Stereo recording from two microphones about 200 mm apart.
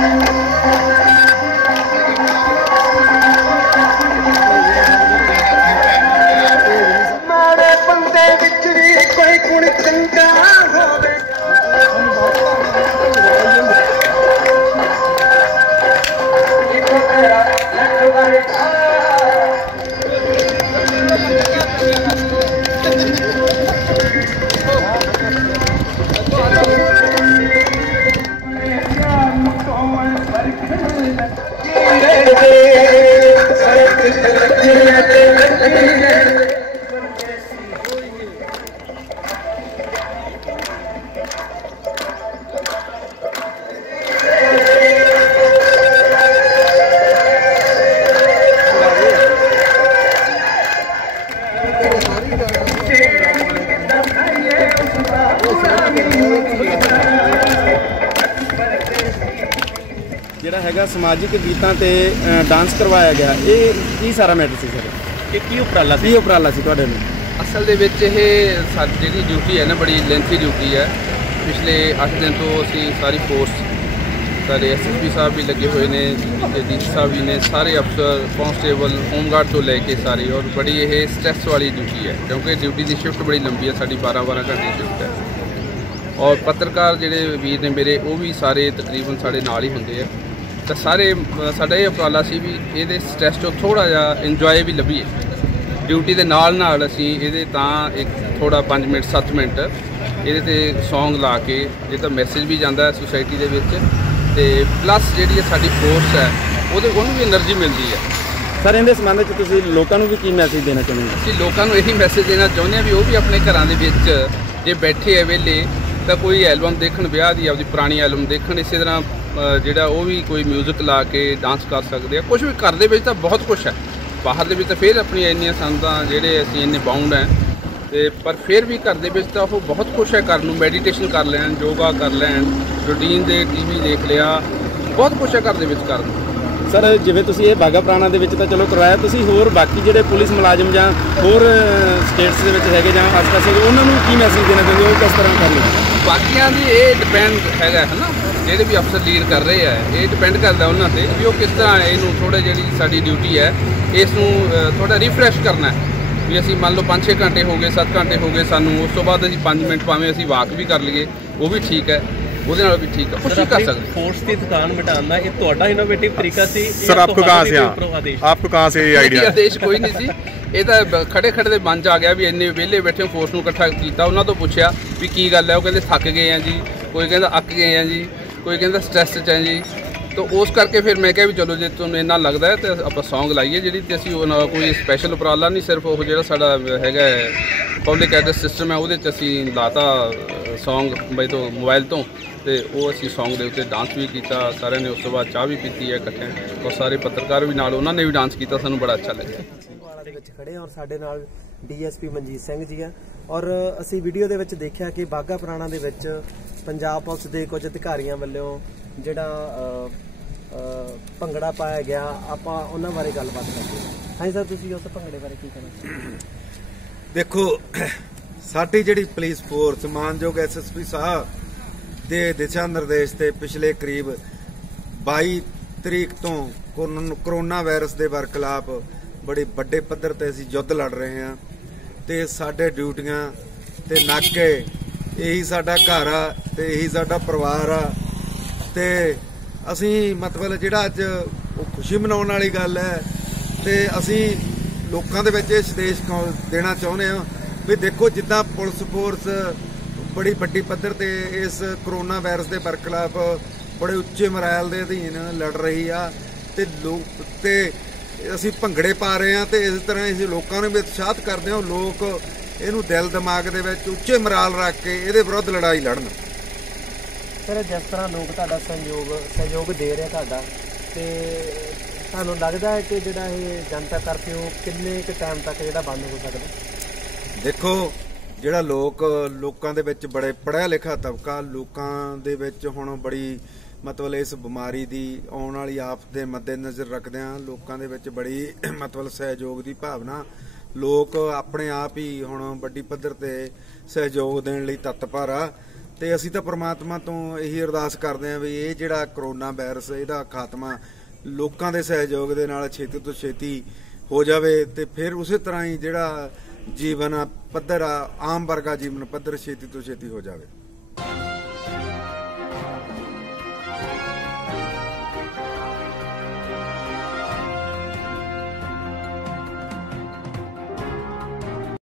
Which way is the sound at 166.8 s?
10° right (ahead or behind).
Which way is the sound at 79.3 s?
5° right (ahead or behind).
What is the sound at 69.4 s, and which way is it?
Speech, 5° right (ahead or behind).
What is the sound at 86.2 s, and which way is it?
Speech, 5° right (ahead or behind).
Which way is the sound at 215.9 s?
Centre (ahead or behind).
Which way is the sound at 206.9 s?
15° left (ahead or behind).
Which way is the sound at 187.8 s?
5° right (ahead or behind).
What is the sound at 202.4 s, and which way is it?
Speech, 15° left (ahead or behind).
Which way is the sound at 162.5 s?
5° right (ahead or behind).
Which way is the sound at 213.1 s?
55° right (ahead or behind).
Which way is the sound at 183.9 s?
5° right (ahead or behind).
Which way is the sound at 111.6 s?
5° right (ahead or behind).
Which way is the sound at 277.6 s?
Centre (ahead or behind).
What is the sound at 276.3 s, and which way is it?
Vehicle, 50° right (ahead or behind).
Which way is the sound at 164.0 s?
50° right (ahead or behind).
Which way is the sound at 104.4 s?
5° right (ahead or behind).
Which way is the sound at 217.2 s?
Centre (ahead or behind).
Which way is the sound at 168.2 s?
10° right (ahead or behind).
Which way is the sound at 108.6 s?
40° left (ahead or behind).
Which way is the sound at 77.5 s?
5° right (ahead or behind).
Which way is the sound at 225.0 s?
Centre (ahead or behind).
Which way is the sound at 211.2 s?
10° left (ahead or behind).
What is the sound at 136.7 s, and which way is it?
Speech, 35° left (ahead or behind).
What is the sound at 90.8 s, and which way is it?
Speech, 5° right (ahead or behind).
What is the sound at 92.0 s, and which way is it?
Speech, 5° right (ahead or behind).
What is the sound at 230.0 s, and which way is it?
Speech, centre (ahead or behind).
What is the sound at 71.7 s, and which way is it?
Speech, 5° right (ahead or behind).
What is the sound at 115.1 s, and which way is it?
Speech, 5° right (ahead or behind).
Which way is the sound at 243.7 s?
Centre (ahead or behind).